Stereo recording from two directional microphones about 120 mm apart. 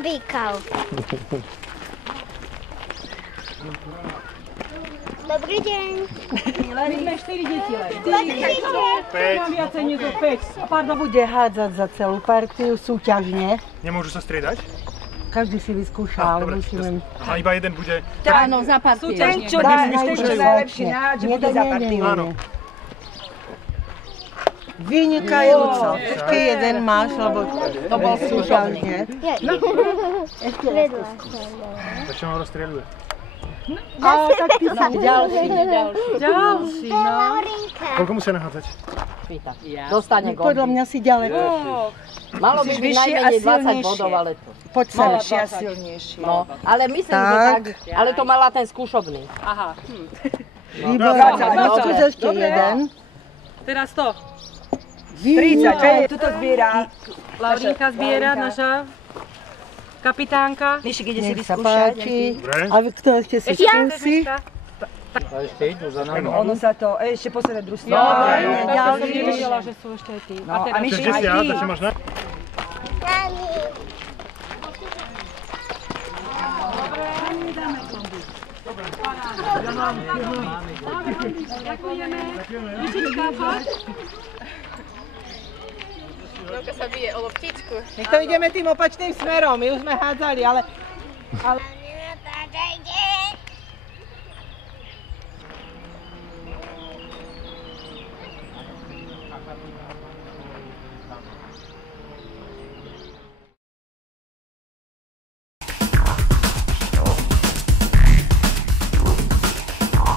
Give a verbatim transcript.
Vykal. Dobrý deň. My sme štyri deti len. päť. Mám viacej než päť. Pardon, bude hádzať za celú partiu súťažne. Nemôžu sa striedať? Každý si vyskúša, ale musíme... A iba jeden bude... Áno, za partiu. Ten, čo najlepší náč, bude za partiu. Áno. Vynikajúco. Ešte jeden máš, lebo to bol súťažne. Ešte raz. Prečo ma rozstrieluje? A tak ty si ďalší. Ďalší, no. Koľko musia nahádzať? Dostane gól. Podľa mňa si ďaleko. Malo by byť najmenej dvadsať bodov, ale to. Poď sa vyššie a silnejšie. No, ale myslím, že tak. Ale to mala ten skúšobný. Aha. Výborné. Skús ešte jeden. Teraz to. tridsať. Tuto zbiera. Laurinka zbiera, naša kapitánka. Myšik, ide si vyskúšať. A kto ešte si skúsi? A ešte idú za nami. Ono sa to, ešte posledné družstvo. Ja som nevedela, že sú ešte aj tí. A Myšik aj tí. Ďakujeme. Myšička, poď. Novka sa bije o loptičku. Nech to ideme tým opačným smerom, my už sme hádzali, ale... ale...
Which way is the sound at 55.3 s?
10° left (ahead or behind).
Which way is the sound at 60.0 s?
10° left (ahead or behind).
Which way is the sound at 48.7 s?
45° right (ahead or behind).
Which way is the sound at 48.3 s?
35° right (ahead or behind).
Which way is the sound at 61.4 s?
30° right (ahead or behind).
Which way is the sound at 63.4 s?
15° left (ahead or behind).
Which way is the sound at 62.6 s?
55° right (ahead or behind).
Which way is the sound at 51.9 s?
30° right (ahead or behind).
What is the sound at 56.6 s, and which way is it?
Speech, 5° right (ahead or behind).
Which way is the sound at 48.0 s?
45° right (ahead or behind).